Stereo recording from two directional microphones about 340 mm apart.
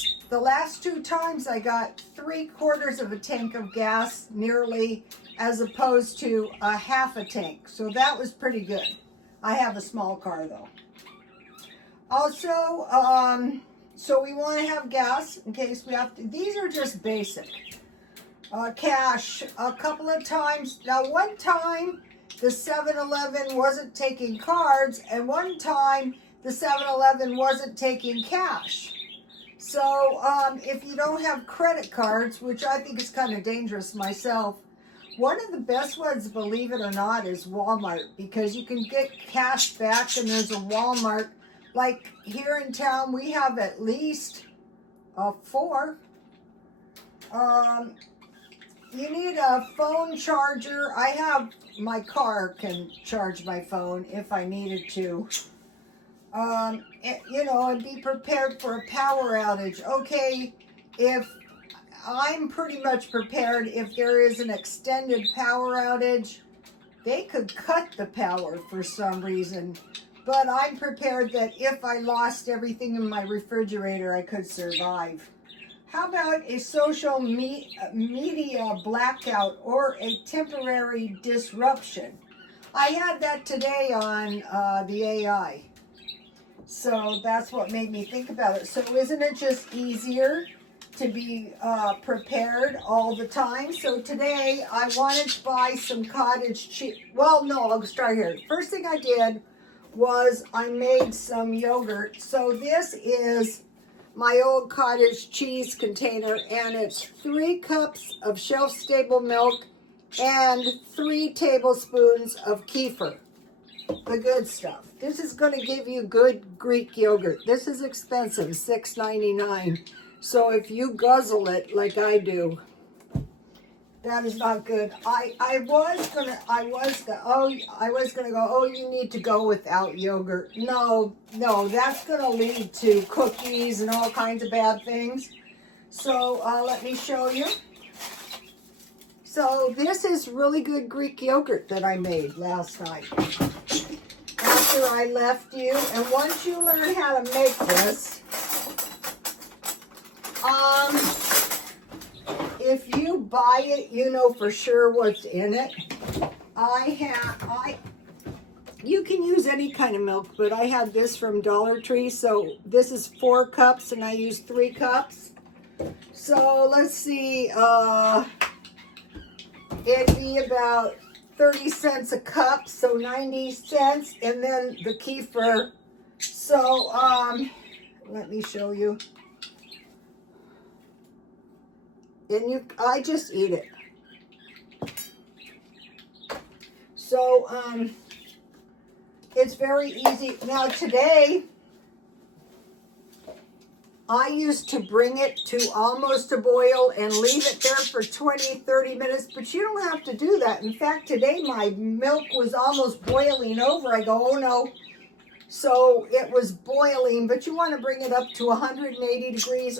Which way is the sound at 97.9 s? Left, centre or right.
Centre.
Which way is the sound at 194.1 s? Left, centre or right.
Centre.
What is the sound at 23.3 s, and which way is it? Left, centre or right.
A woman's voice, centre.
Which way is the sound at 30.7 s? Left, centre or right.
Centre.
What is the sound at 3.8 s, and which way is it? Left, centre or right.
Speech, centre.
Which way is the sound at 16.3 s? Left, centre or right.
Centre.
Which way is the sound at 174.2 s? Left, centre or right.
Centre.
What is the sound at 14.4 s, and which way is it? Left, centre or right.
Speech, centre.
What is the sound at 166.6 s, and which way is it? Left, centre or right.
Speech, left.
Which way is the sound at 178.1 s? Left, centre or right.
Centre.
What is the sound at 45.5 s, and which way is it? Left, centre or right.
A woman's voice, centre.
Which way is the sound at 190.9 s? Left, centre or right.
Centre.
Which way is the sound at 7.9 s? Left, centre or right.
Centre.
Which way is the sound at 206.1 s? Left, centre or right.
Centre.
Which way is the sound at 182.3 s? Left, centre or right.
Centre.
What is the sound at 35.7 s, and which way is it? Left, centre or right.
A woman's voice, centre.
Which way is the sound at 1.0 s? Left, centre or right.
Centre.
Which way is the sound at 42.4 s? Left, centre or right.
Centre.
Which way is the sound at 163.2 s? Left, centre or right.
Centre.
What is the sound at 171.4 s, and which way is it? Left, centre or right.
Speech, centre.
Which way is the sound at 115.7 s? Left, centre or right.
Centre.